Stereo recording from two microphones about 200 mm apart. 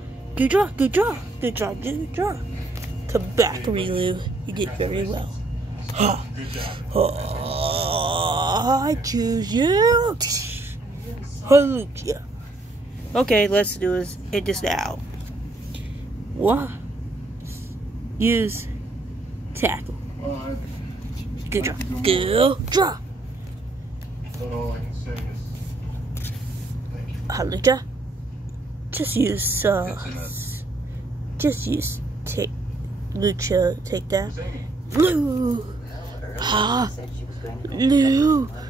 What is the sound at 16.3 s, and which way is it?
Speech, 10° right (ahead or behind).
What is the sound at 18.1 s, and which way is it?
Speech, 10° right (ahead or behind).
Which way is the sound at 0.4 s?
5° right (ahead or behind).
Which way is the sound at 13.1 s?
5° left (ahead or behind).